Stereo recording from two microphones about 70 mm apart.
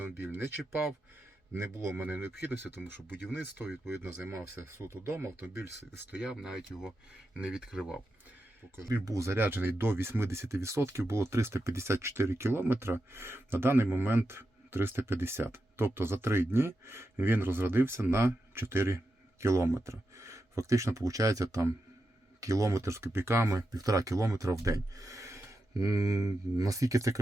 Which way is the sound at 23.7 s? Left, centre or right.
Right.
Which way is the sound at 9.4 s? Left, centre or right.
Right.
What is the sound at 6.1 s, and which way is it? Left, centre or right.
Speech, centre.